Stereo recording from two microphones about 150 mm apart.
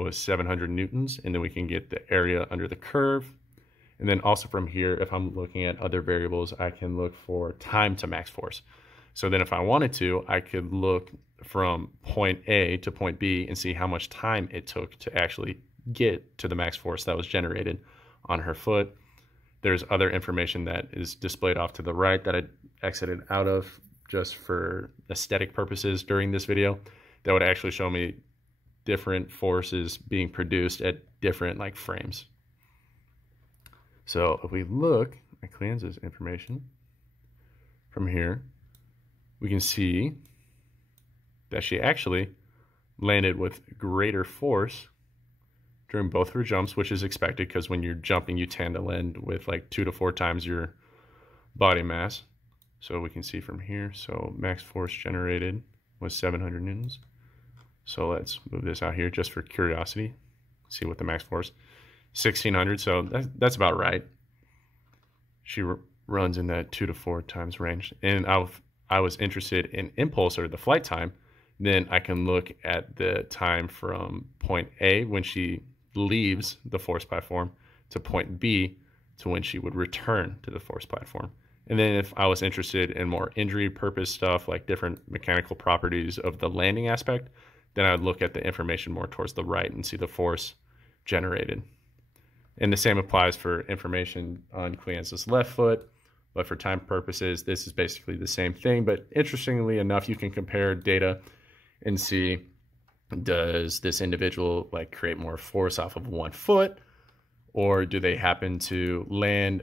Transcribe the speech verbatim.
was seven hundred newtons, and then we can get the area under the curve. And then also from here, if I'm looking at other variables, I can look for time to max force. So then if I wanted to, I could look from point A to point B and see how much time it took to actually get to the max force that was generated on her foot. There's other information that is displayed off to the right that I exited out of just for aesthetic purposes during this video. That would actually show me different forces being produced at different like frames. So if we look at Kansas information from here, we can see that she actually landed with greater force during both her jumps, which is expected because when you're jumping, you tend to land with like two to four times your body mass. So we can see from here, so max force generated was seven hundred newtons. So let's move this out here just for curiosity, see what the max force, sixteen hundred, so that's, that's about right. She runs in that two to four times range. And I, I was interested in impulse or the flight time, then I can look at the time from point A when she leaves the force platform to point B to when she would return to the force platform. And then if I was interested in more injury purpose stuff, like different mechanical properties of the landing aspect, then I would look at the information more towards the right and see the force generated. And the same applies for information on Cleanza's left foot, but for time purposes, this is basically the same thing. But interestingly enough, you can compare data and see, does this individual like create more force off of one foot, or do they happen to land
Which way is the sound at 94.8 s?
Centre (ahead or behind).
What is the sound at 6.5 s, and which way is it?
Speech, 25° left (ahead or behind).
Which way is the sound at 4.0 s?
15° left (ahead or behind).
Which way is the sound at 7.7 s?
10° left (ahead or behind).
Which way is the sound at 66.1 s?
Centre (ahead or behind).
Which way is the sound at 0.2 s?
5° left (ahead or behind).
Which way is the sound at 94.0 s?
20° left (ahead or behind).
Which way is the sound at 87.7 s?
Centre (ahead or behind).